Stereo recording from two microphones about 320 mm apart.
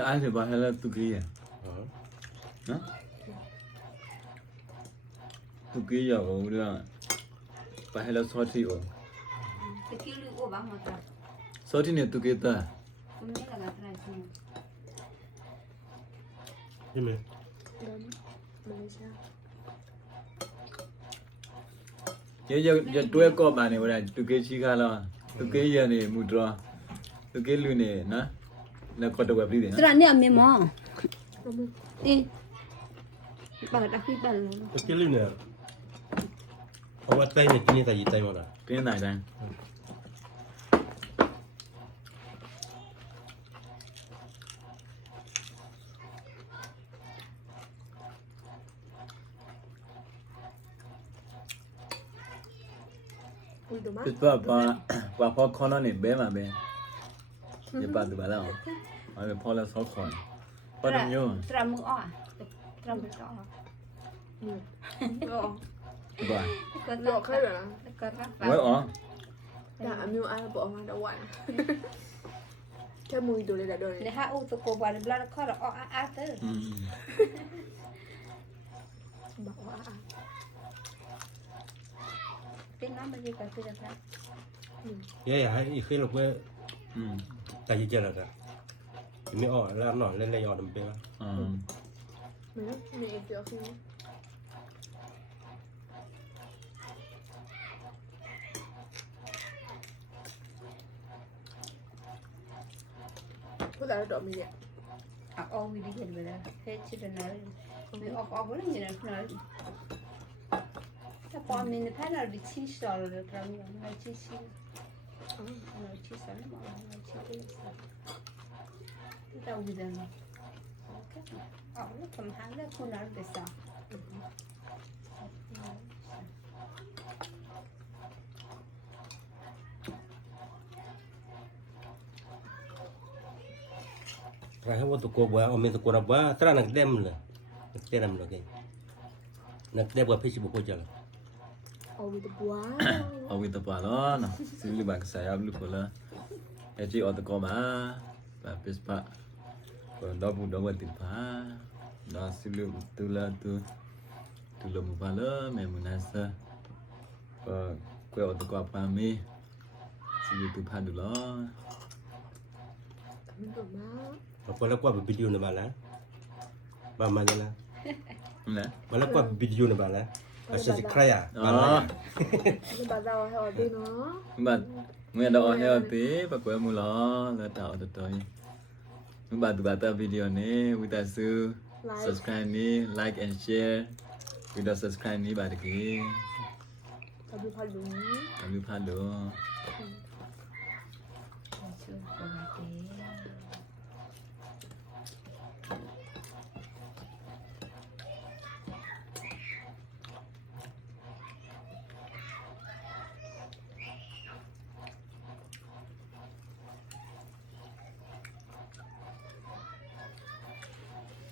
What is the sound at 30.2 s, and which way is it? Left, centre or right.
Speech, left.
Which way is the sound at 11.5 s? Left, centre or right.
Centre.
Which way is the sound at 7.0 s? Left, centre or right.
Centre.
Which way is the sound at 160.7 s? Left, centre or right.
Centre.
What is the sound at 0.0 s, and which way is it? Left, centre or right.
Speech, centre.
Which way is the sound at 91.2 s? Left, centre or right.
Centre.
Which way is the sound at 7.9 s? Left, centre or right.
Centre.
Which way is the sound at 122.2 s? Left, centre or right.
Centre.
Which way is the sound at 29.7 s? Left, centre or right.
Centre.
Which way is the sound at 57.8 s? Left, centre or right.
Centre.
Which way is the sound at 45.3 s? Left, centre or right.
Centre.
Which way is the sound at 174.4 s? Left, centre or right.
Centre.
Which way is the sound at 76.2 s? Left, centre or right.
Centre.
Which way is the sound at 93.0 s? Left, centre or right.
Centre.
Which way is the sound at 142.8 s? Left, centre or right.
Centre.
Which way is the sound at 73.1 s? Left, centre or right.
Centre.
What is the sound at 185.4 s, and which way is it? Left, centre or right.
A man's voice, centre.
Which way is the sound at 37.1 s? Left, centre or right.
Right.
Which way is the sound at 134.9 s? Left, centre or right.
Centre.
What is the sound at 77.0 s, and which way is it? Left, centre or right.
Speech, centre.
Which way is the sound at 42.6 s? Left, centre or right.
Centre.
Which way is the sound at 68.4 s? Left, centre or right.
Centre.